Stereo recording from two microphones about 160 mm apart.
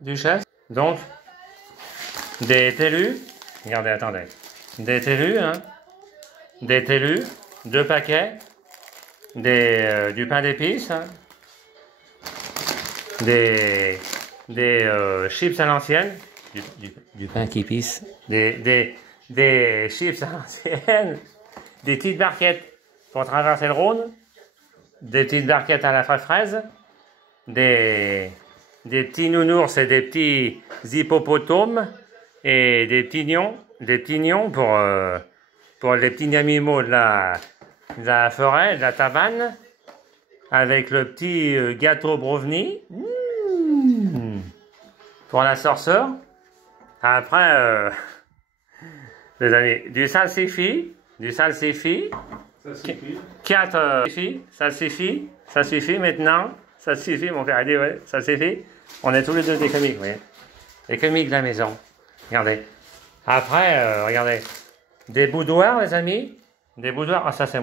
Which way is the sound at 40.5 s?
25° left (ahead or behind).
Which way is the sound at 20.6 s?
20° left (ahead or behind).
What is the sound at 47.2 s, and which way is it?
Speech, 20° left (ahead or behind).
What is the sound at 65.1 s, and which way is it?
Speech, 25° left (ahead or behind).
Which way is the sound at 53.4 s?
15° left (ahead or behind).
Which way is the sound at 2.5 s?
10° left (ahead or behind).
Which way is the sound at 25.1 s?
20° left (ahead or behind).